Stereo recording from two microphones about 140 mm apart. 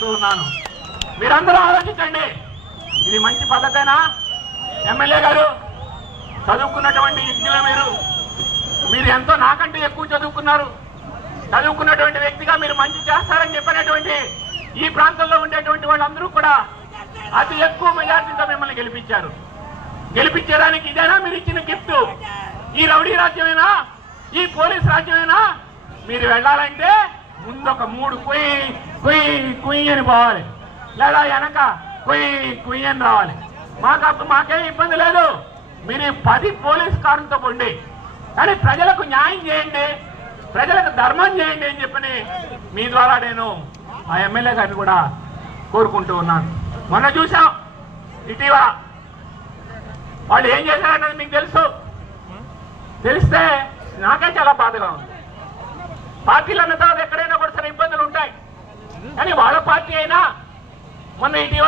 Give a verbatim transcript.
ఉన్నాను. మీరందరూ ఆలోచించండి, ఇది మంచి పద్ధతేనా? ఎమ్మెల్యే గారు చదువుకున్నటువంటి వ్యక్తిగా మీరు మీరు ఎంతో నాకంటే ఎక్కువ చదువుకున్నారు. చదువుకున్నటువంటి వ్యక్తిగా మీరు మంచి చేస్తారని చెప్పినటువంటి ఈ ప్రాంతంలో ఉండేటువంటి వాళ్ళందరూ కూడా అతి ఎక్కువ మెజార్టీతో మిమ్మల్ని గెలిపించారు. గెలిపించడానికి ఇదేనా మీరు ఇచ్చిన గిఫ్ట్? ఈ రౌడీ రాజ్యమేనా? ఈ పోలీస్ రాజ్యమేనా? మీరు వెళ్ళాలంటే ముందు ఒక మూడు కుయ్యి కుయ్యి కుయ్యి అని పోవాలి, లేదా వెనక కుయ్యి కుయ్యి అని రావాలి. మాకు మాకేం ఇబ్బంది లేదు, మీరు పది పోలీస్ కారులతో పోండి, కానీ ప్రజలకు న్యాయం చేయండి, ప్రజలకు ధర్మం చేయండి అని చెప్పని మీ ద్వారా నేను ఆ ఎమ్మెల్యే గారిని కూడా కోరుకుంటూ ఉన్నాను. మొన్న చూసాం ఇటీవల వాళ్ళు ఏం చేశారన్నది మీకు తెలుసు. తెలిస్తే నాకే చాలా బాధగా ఉంది. పార్టీలు అన్న తర్వాత ఎక్కడైనా కూడా సరే ఇబ్బందులు ఉంటాయి, కానీ వాళ్ళ పార్టీ అయినా మొన్న ఇటీవల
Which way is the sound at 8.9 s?
10° left (ahead or behind).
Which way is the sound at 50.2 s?
10° left (ahead or behind).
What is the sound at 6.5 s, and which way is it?
A man's voice, 15° left (ahead or behind).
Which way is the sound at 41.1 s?
10° left (ahead or behind).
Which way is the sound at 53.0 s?
15° left (ahead or behind).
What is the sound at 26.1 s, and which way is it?
A woman's voice, 10° left (ahead or behind).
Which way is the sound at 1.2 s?
15° left (ahead or behind).